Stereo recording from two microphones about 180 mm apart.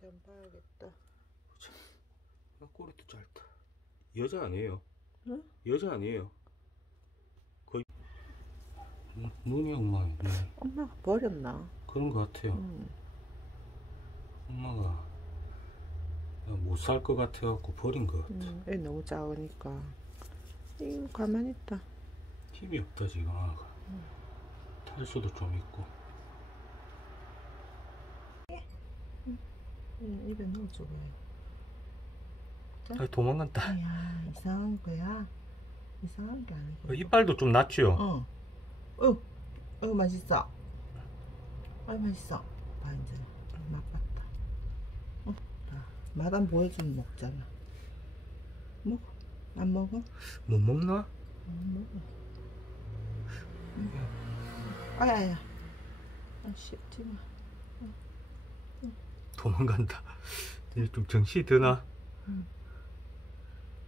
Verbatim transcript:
좀 봐야겠다. 꼬리도 짧다. 여자 아니에요? 응? 여자 아니에요? 거의 눈이 엉망이네. 엄마가 버렸나? 그런 것 같아요. 응. 엄마가 못 살 것 같아갖고 버린 것 같아. 응, 애 너무 작으니까. 이거 가만히 있다. 힘이 없다 지금. 응. 탈수도 좀 있고. 응, 응, 입에 넣어주고. 아, 도망간다. 야, 이상한 거야. 이상한 게 아니고. 어, 이빨도 좀 낮죠? 어. 어, 어, 맛있어. 아, 맛있어. 봐, 이제. 맛봤다. 어, 맛 안 보여주면 먹잖아. 먹어. 안 먹어? 못 먹나? 안 먹어. 응. 아야야. 아, 씹지 마. 어. 어. 도망간다. 이제 좀 정신이 드나? 응.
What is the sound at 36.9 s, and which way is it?
Speech, 5° left (ahead or behind).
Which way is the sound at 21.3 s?
Centre (ahead or behind).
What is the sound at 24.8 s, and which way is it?
Speech, 35° left (ahead or behind).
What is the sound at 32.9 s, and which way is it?
Speech, 5° left (ahead or behind).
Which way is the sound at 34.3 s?
40° left (ahead or behind).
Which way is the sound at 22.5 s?
35° left (ahead or behind).